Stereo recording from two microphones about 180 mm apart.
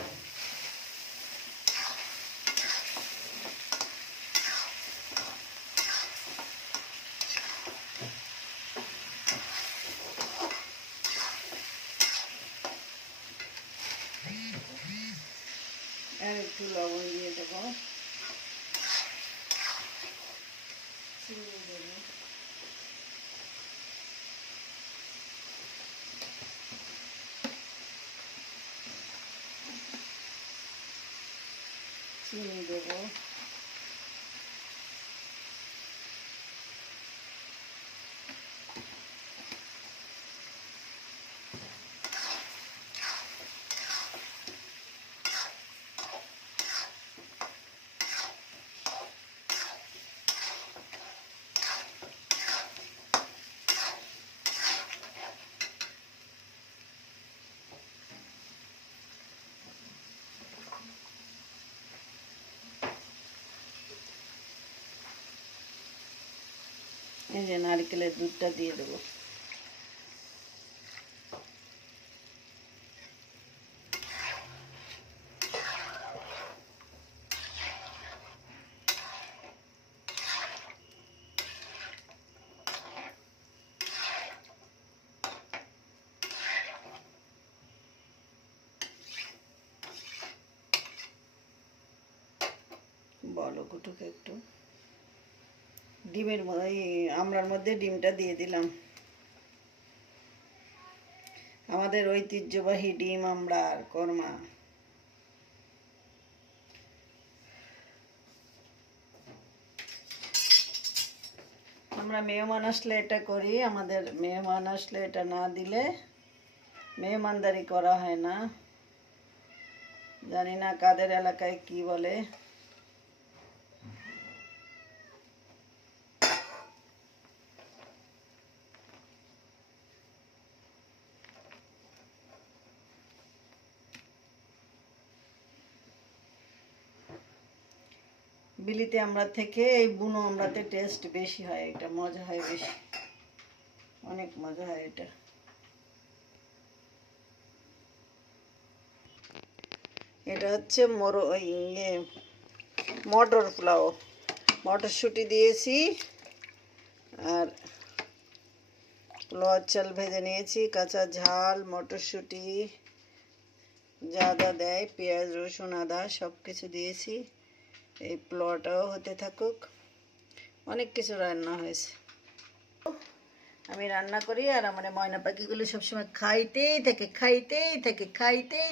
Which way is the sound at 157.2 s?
Centre (ahead or behind).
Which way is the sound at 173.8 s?
10° left (ahead or behind).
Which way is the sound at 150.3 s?
Centre (ahead or behind).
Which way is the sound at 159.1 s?
Centre (ahead or behind).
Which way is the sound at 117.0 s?
30° right (ahead or behind).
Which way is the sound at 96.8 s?
50° right (ahead or behind).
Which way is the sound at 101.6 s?
50° right (ahead or behind).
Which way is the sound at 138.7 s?
35° right (ahead or behind).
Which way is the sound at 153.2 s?
5° left (ahead or behind).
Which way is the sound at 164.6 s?
Centre (ahead or behind).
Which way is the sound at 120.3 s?
30° right (ahead or behind).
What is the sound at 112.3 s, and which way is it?
Speech, 40° right (ahead or behind).